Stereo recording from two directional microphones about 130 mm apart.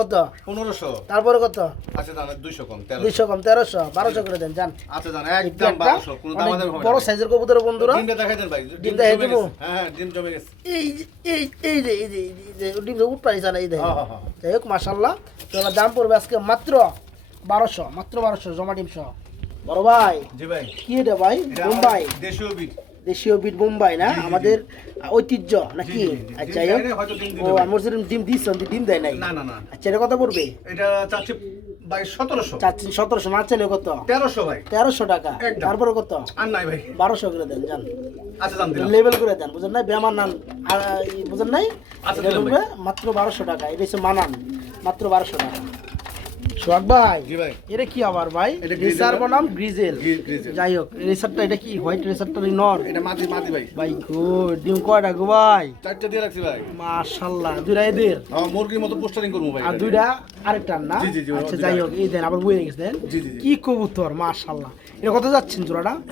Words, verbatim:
কত পনেরোশো তারপরে কত আচ্ছা দাম দুইশো কম দুইশো কম তেরোশো বারোশো করে দেন জান আচ্ছা দাম একদম বারোশো কোনো দাম আমাদের হবে বড় সাইজের কবুতর বন্ধুরা ডিমটা দেখাই দেন ভাই ডিম দেখাই দেব হ্যাঁ ডিম জমে গেছে এই এই এই যে এই যে ডিম উঠ পাইছে না এই দেখেন হ্যাঁ হ্যাঁ যাই হোক মাশাআল্লাহ তো দাম পড়বে আজকে মাত্র বারোশো মাত্র বারোশো জমা ডিম সহ বড় ভাই জি ভাই কি এটা ভাই বোম্বাই দেশীয় বিট দেশীয় বিট বোম্বাই না আমাদের ঐতিহ্য নাকি আচ্ছা ও আমার যেরকম ডিম দিচ্ছেন ডিম দেয় নাই না না না আচ্ছা এটা কত পড়বে এটা চাচ্ছি ভাই সতেরোশো চাচ্ছি সতেরোশো না চাইলে কত তেরোশো ভাই তেরোশো টাকা তারপরে কত আর নাই ভাই বারোশো করে দেন জান আচ্ছা দাম দিন লেভেল করে দেন বুঝেন না বেমান নান বুঝেন নাই আচ্ছা দিন মাত্র বারোশো টাকা এটা হচ্ছে মানান মাত্র বারোশো টাকা সোহাগ ভাই জি ভাই এটা কি আবার ভাই রেসার বনাম গ্রিজেল যাই হোক রেসারটা এটা কি হোয়াইট রেসারটা নর এটা মাদি মাদি ভাই ভাই গো ডিম কয়টা গো ভাই চারটা দিয়ে রাখছি ভাই মাশাআল্লাহ দুইটা এদের হ্যাঁ মুরগির মতো পোস্টারিং করব ভাই আর দুইটা আরেকটা না জি জি আচ্ছা যাই হোক এই দেন আবার বইয়ে গেছেন জি জি কি কবুতর মাশাআল্লাহ এটা কত যাচ্ছেন জোড়াটা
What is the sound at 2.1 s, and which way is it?
A man's voice, 45° left (ahead or behind).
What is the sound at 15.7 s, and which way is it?
Speech, 15° right (ahead or behind).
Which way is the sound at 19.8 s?
10° right (ahead or behind).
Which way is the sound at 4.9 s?
15° left (ahead or behind).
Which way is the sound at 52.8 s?
40° left (ahead or behind).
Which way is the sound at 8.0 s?
45° left (ahead or behind).